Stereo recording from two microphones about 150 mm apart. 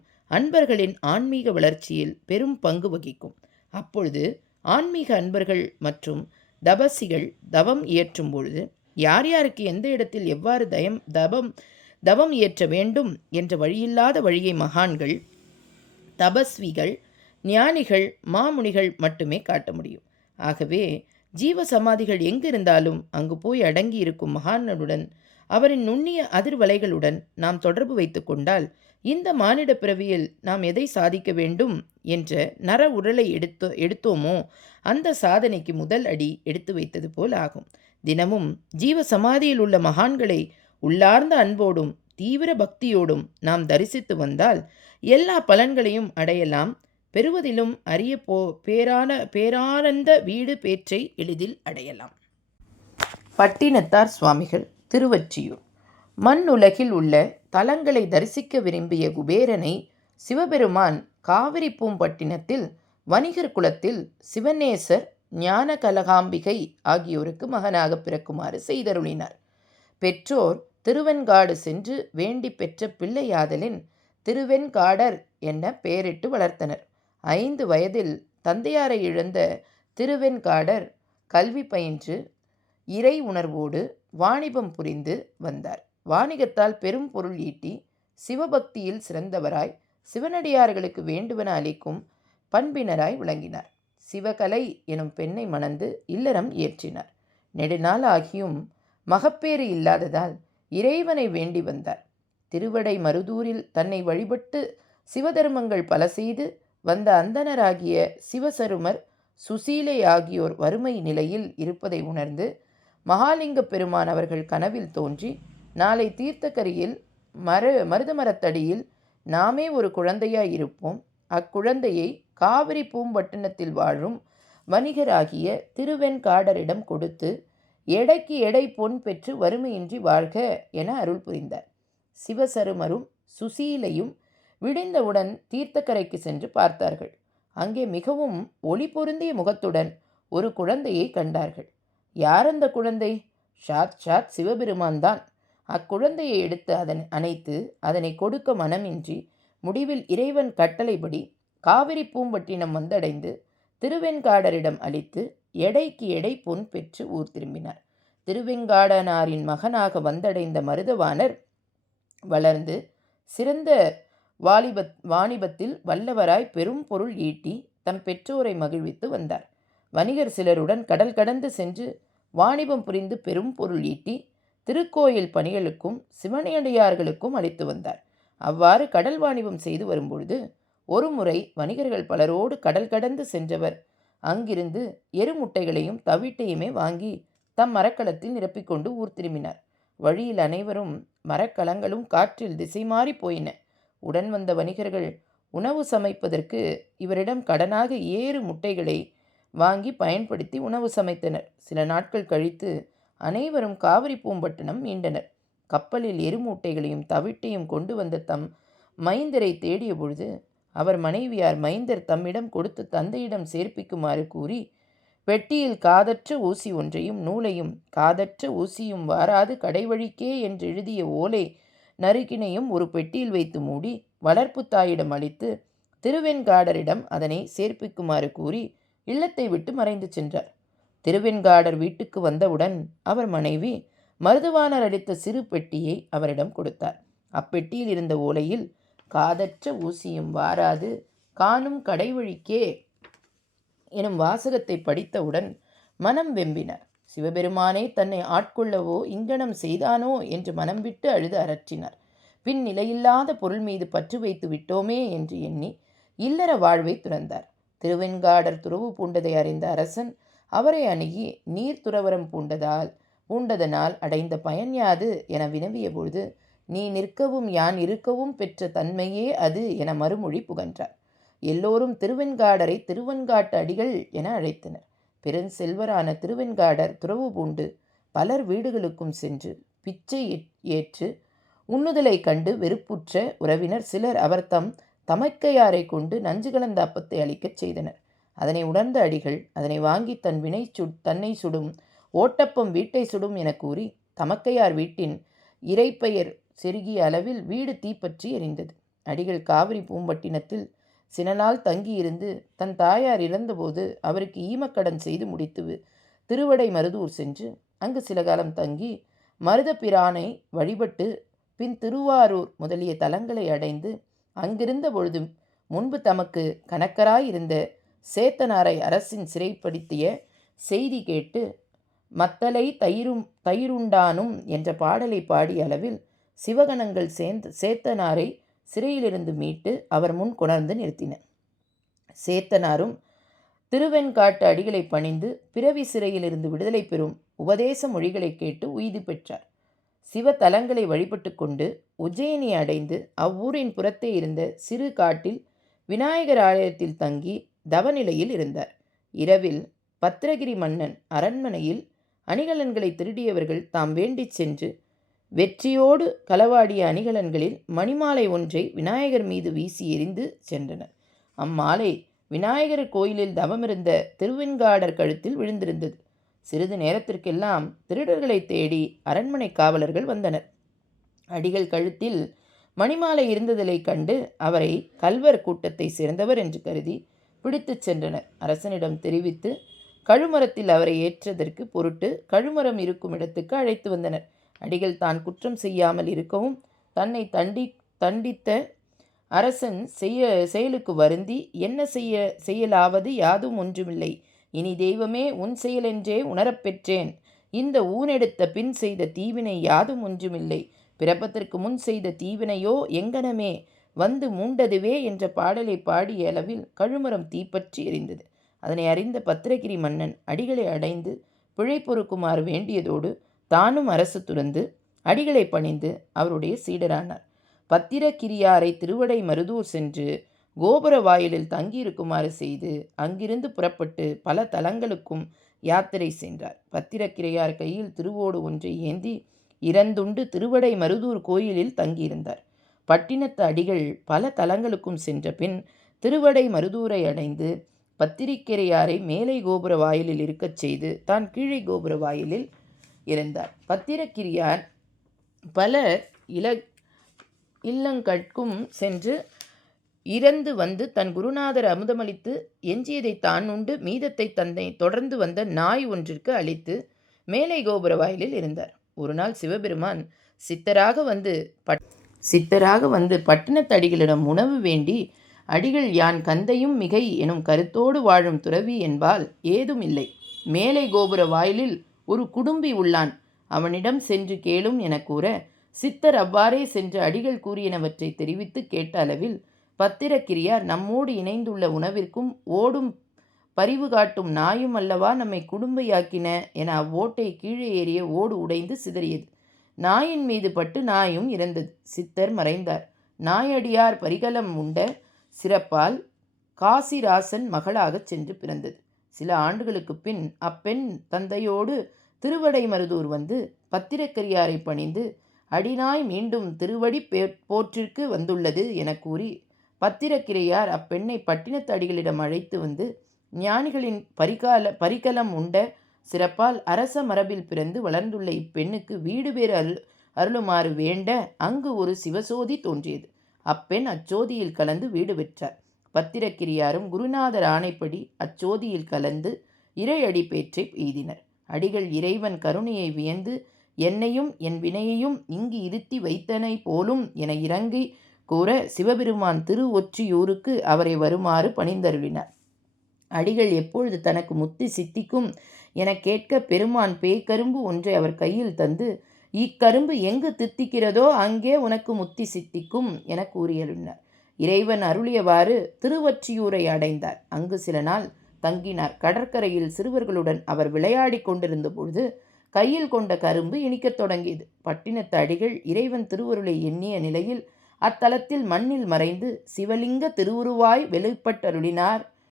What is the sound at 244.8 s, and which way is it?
Speech, 5° right (ahead or behind).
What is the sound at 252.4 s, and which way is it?
Speech, 15° right (ahead or behind).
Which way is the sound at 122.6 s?
30° right (ahead or behind).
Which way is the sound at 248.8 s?
10° right (ahead or behind).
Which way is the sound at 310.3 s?
15° right (ahead or behind).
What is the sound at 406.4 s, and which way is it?
Speech, 5° right (ahead or behind).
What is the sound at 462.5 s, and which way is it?
A woman's voice, 20° left (ahead or behind).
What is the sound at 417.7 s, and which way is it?
Speech, 5° right (ahead or behind).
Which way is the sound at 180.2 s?
40° right (ahead or behind).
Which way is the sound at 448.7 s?
10° left (ahead or behind).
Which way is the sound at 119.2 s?
10° right (ahead or behind).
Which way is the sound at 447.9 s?
5° right (ahead or behind).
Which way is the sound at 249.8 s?
45° right (ahead or behind).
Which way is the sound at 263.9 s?
15° right (ahead or behind).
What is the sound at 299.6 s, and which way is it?
Speech, 10° right (ahead or behind).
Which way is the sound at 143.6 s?
15° right (ahead or behind).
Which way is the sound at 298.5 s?
15° right (ahead or behind).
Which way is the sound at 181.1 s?
5° right (ahead or behind).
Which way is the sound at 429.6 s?
5° right (ahead or behind).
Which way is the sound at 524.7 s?
15° right (ahead or behind).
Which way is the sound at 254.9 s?
45° right (ahead or behind).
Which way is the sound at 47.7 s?
55° left (ahead or behind).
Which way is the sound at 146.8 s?
40° right (ahead or behind).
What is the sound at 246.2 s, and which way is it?
Speech, 10° right (ahead or behind).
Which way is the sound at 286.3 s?
15° right (ahead or behind).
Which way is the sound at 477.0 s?
10° right (ahead or behind).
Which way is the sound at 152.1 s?
10° right (ahead or behind).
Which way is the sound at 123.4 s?
30° right (ahead or behind).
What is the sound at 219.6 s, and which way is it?
Speech, 35° right (ahead or behind).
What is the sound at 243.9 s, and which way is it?
Speech, 35° right (ahead or behind).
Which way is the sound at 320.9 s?
15° right (ahead or behind).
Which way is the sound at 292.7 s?
15° right (ahead or behind).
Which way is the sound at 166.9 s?
10° right (ahead or behind).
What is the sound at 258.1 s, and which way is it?
A woman's voice, 20° right (ahead or behind).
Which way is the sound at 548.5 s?
15° right (ahead or behind).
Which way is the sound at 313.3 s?
35° right (ahead or behind).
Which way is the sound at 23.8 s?
60° left (ahead or behind).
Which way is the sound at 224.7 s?
30° right (ahead or behind).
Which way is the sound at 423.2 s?
5° right (ahead or behind).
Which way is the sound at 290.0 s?
40° right (ahead or behind).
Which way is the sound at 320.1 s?
10° right (ahead or behind).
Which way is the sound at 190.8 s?
10° right (ahead or behind).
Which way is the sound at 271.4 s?
20° right (ahead or behind).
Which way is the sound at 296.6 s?
35° right (ahead or behind).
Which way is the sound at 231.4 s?
Centre (ahead or behind).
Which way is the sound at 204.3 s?
5° right (ahead or behind).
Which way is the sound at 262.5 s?
45° right (ahead or behind).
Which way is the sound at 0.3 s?
50° left (ahead or behind).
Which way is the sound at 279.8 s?
40° right (ahead or behind).